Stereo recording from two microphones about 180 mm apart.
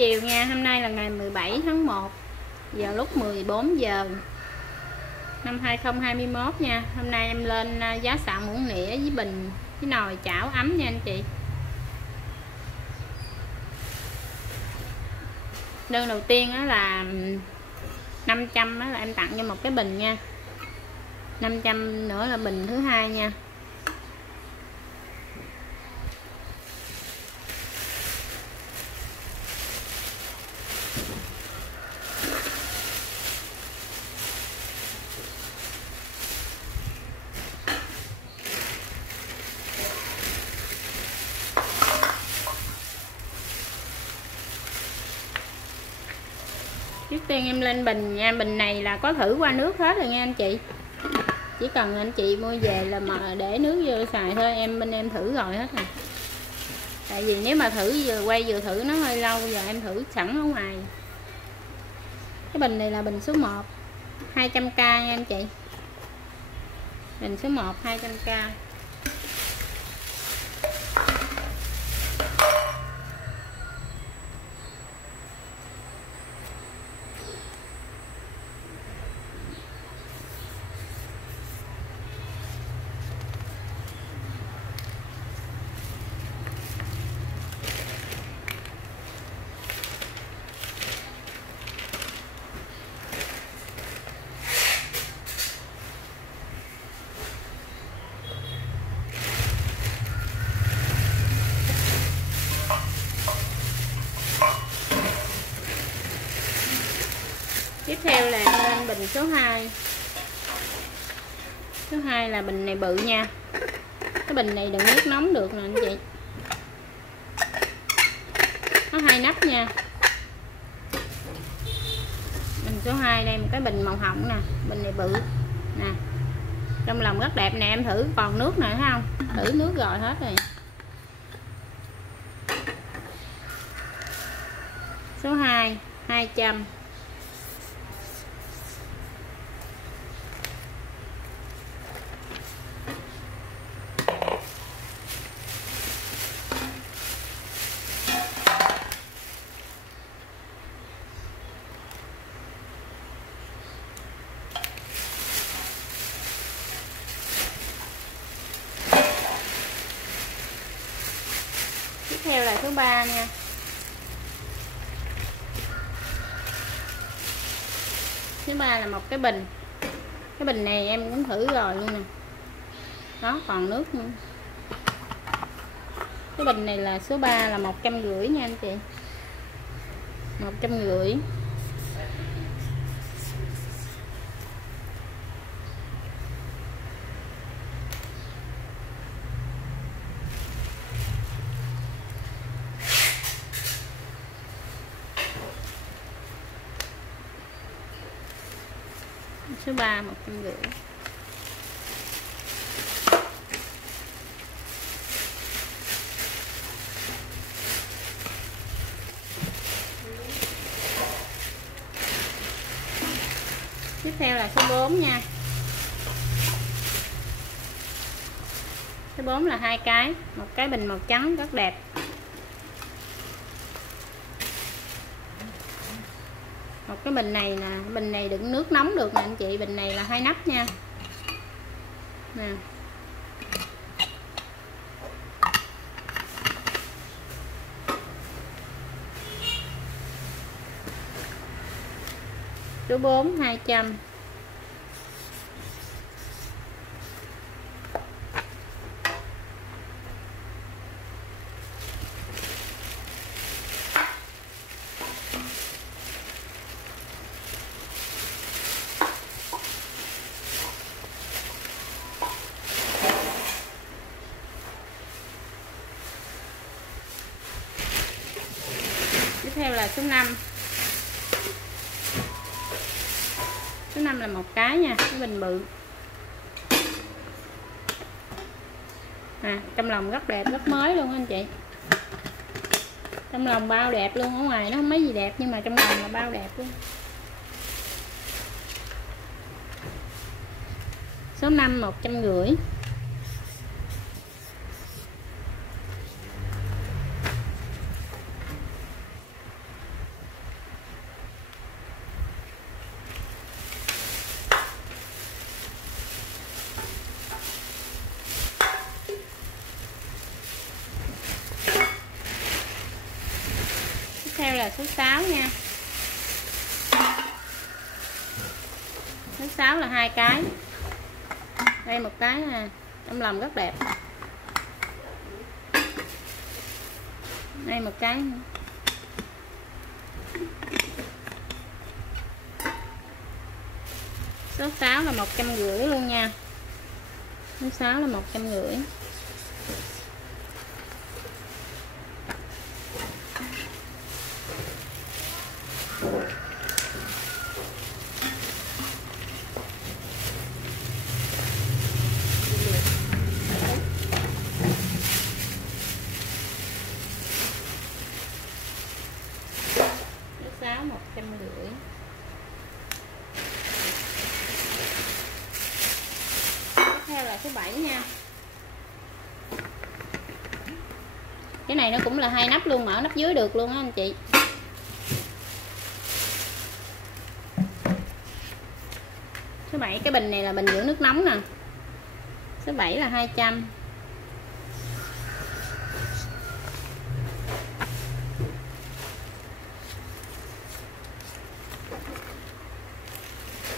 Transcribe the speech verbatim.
Chiều nha, hôm nay là ngày mười bảy tháng một, giờ lúc mười bốn giờ năm hai không hai mốt nha. Hôm nay em lên giá xạo muỗng nĩa với bình với nồi chảo ấm nha anh chị. Đơn đầu tiên đó là năm trăm, đó là em tặng cho một cái bình nha. năm trăm nữa là bình thứ hai nha. Trước tiên em lên bình nha. Bình này là có thử qua nước hết rồi nha anh chị. Chỉ cần anh chị mua về là mà để nước vô xài thôi. Em bên em thử rồi hết rồi. Tại vì nếu mà thử vừa quay vừa thử nó hơi lâu. Giờ em thử sẵn ở ngoài. Cái bình này là bình số một, hai trăm k nha anh chị. Bình số một hai trăm k. Tiếp theo là em lên bình số hai. Số hai là bình này bự nha. Cái bình này đựng nước nóng được nè anh chị. Có hai nắp nha. Bình số hai đây, một cái bình màu hồng nè. Bình này bự nè. Trong lòng rất đẹp nè. Em thử còn nước nè thấy không? Thử nước rồi hết rồi. Số hai hai trăm. Tiếp theo là số ba nha. Thứ ba là một cái bình. Cái bình này em cũng thử rồi luôn nè. Đó còn nước nữa. Cái bình này là số ba là một trăm rưỡi nha anh chị. Một trăm rưỡi. Số ba một trăm rưỡi. Tiếp theo là số bốn nha. Số bốn là hai cái, một cái bình màu trắng rất đẹp. Một cái bình này là bình này đựng nước nóng được nè anh chị, bình này là hai nắp nha. Nè. Số bốn hai trăm. Tiếp theo là số năm. Số năm là một cái nha, cái bình bự. À, trong lòng rất đẹp, rất mới luôn anh chị. Trong lòng bao đẹp luôn, ở ngoài nó không mấy gì đẹp nhưng mà trong lòng là bao đẹp luôn. Số năm một trăm rưỡi. Theo là số sáu nha. Số sáu là hai cái. Đây một cái nè, trong lòng rất đẹp. Đây một cái nữa. Số sáu là một trăm rưỡi luôn nha. Số sáu là một trăm rưỡi. một trăm rưỡi. Tiếp theo là số bảy nha. Cái này nó cũng là hai nắp luôn, mở nắp dưới được luôn á anh chị. Số bảy, cái bình này là bình giữ nước nóng nè. Số bảy là hai trăm.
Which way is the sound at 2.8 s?
Centre (ahead or behind).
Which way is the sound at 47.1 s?
10° right (ahead or behind).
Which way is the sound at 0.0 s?
5° left (ahead or behind).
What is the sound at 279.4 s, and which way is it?
Speech, 10° left (ahead or behind).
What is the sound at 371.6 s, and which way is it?
A woman's voice, 20° left (ahead or behind).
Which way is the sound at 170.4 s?
15° left (ahead or behind).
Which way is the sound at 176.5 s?
25° left (ahead or behind).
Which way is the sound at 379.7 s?
10° left (ahead or behind).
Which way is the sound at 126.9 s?
15° left (ahead or behind).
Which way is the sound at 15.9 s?
5° left (ahead or behind).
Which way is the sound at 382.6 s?
15° left (ahead or behind).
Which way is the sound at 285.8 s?
10° right (ahead or behind).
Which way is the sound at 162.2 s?
15° right (ahead or behind).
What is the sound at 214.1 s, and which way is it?
Stir, 15° right (ahead or behind).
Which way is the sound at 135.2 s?
15° left (ahead or behind).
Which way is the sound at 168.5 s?
20° right (ahead or behind).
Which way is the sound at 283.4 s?
30° left (ahead or behind).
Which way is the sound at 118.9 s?
25° left (ahead or behind).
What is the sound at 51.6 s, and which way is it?
A woman's voice, 25° left (ahead or behind).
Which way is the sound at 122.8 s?
10° left (ahead or behind).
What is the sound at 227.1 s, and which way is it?
A woman's voice, 15° left (ahead or behind).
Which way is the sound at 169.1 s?
5° right (ahead or behind).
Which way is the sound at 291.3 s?
20° left (ahead or behind).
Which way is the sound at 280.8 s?
30° left (ahead or behind).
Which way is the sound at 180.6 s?
25° left (ahead or behind).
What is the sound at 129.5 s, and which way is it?
Speech, 25° left (ahead or behind).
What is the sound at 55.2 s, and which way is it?
A woman's voice, 5° left (ahead or behind).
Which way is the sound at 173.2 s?
20° left (ahead or behind).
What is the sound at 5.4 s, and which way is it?
A woman's voice, 5° left (ahead or behind).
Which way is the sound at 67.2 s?
Centre (ahead or behind).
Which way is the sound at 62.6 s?
20° left (ahead or behind).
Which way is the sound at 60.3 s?
10° left (ahead or behind).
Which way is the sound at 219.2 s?
5° right (ahead or behind).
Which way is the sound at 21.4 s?
20° left (ahead or behind).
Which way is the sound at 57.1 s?
10° right (ahead or behind).